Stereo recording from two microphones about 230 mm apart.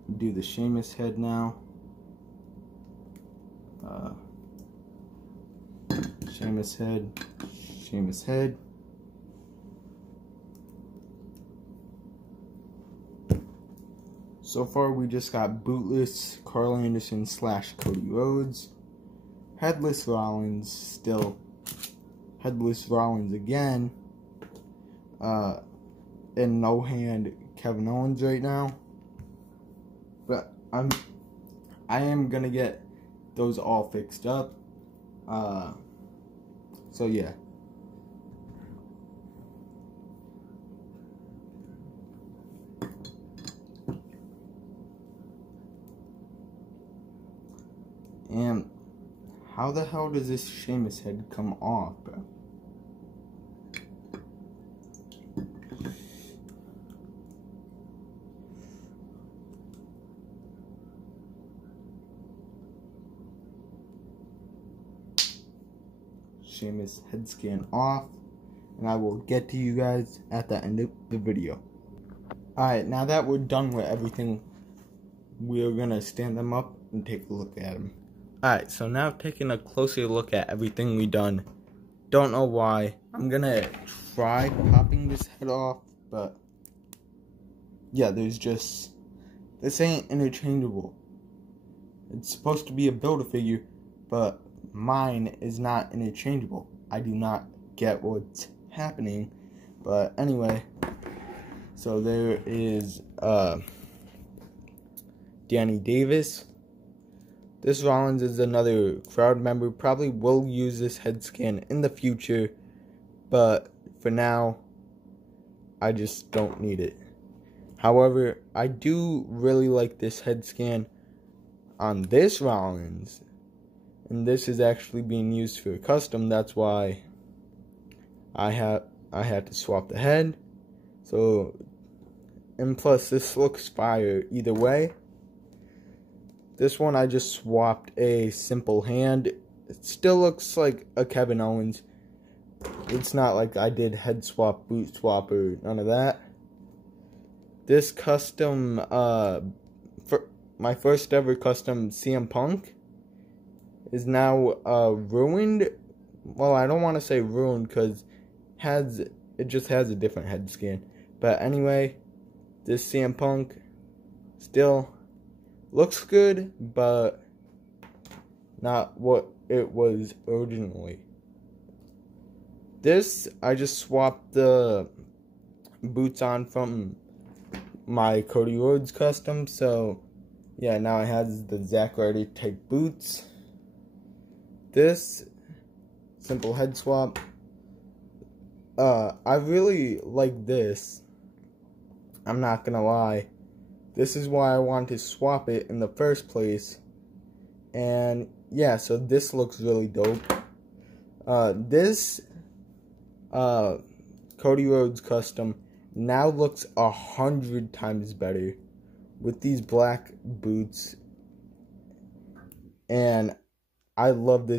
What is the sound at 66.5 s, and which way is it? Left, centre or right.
Speech, centre.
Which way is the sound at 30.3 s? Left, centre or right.
Centre.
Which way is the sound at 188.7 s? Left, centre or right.
Centre.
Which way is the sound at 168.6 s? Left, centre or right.
Centre.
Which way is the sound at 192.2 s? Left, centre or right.
Centre.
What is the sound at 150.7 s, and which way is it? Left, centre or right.
Speech, centre.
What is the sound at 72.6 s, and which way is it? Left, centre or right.
Speech, centre.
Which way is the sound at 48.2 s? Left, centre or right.
Centre.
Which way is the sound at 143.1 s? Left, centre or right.
Centre.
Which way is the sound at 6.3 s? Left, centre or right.
Centre.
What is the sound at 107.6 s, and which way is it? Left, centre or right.
Speech, centre.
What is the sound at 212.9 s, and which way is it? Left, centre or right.
Speech, centre.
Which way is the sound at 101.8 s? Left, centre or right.
Centre.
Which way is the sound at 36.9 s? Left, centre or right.
Centre.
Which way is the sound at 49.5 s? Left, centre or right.
Centre.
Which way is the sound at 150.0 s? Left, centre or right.
Centre.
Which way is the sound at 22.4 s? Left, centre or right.
Centre.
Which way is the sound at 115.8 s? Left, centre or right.
Centre.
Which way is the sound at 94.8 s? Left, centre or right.
Centre.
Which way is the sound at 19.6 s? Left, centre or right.
Centre.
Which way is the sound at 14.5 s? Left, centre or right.
Centre.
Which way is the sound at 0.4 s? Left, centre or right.
Centre.